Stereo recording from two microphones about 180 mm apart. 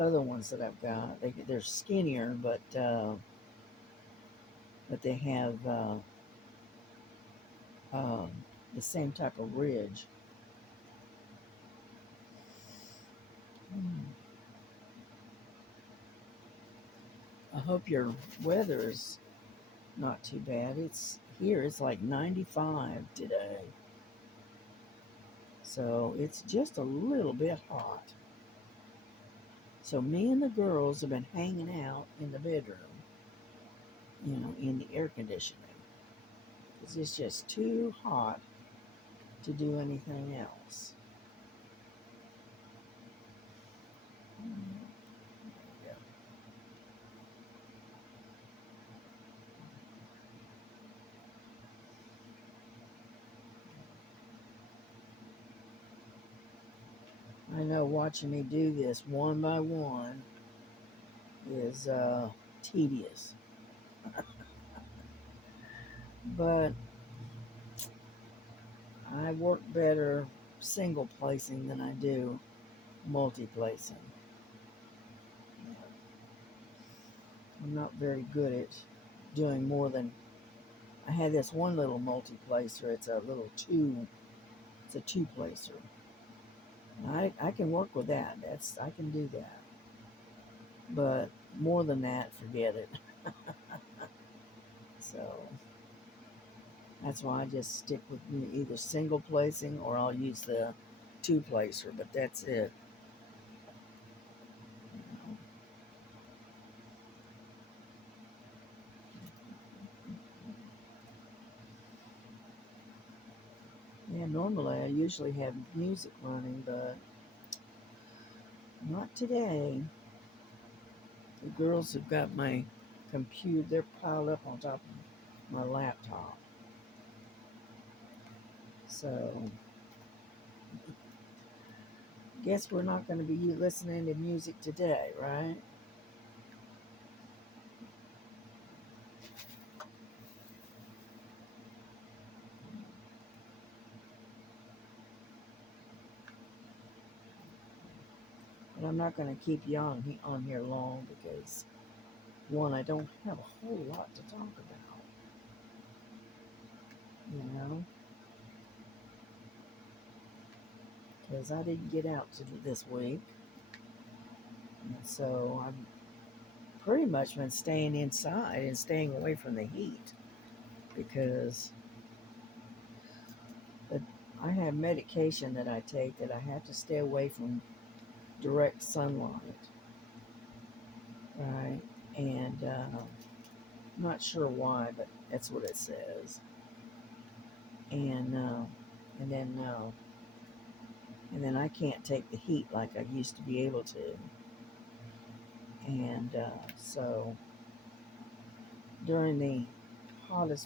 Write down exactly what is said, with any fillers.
other ones that I've got. They, they're skinnier, but uh, but they have uh, uh, the same type of ridge. Mm. I hope your weather is not too bad. It's here, it's like ninety-five today. So it's just a little bit hot. So me and the girls have been hanging out in the bedroom, you know, in the air conditioning. Because it's just too hot to do anything else. I know watching me do this one by one is uh, tedious. But I work better single placing than I do multi-placing. I'm not very good at doing more than, I had this one little multi-placer. It's a little two, it's a two-placer. I, I can work with that. That's I can do that. But more than that, forget it. So that's why I just stick with either single placing or I'll use the two placer, but that's it. Yeah, normally I usually have music running, but not today. The girls have got my computer, they're piled up on top of my laptop. So, guess we're not going to be listening to music today, right? But I'm not going to keep you on, on here long because, one, I don't have a whole lot to talk about. You know? Because I didn't get out to this week. And so I've pretty much been staying inside and staying away from the heat. Because the, I have medication that I take that I have to stay away from direct sunlight, right? And uh, I'm not sure why, but that's what it says. And uh, and then uh, and then I can't take the heat like I used to be able to. And uh, so during the hottest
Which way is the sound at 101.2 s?
60° left (ahead or behind).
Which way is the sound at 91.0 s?
40° left (ahead or behind).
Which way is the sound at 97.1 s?
45° left (ahead or behind).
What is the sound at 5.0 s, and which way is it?
Speech, 45° left (ahead or behind).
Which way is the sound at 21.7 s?
45° left (ahead or behind).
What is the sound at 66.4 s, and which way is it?
Speech, 45° left (ahead or behind).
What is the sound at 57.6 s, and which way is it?
Speech, 45° left (ahead or behind).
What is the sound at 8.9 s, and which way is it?
Speech, 50° left (ahead or behind).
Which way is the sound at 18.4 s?
55° left (ahead or behind).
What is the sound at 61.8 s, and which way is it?
Speech, 45° left (ahead or behind).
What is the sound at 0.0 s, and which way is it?
Speech, 45° left (ahead or behind).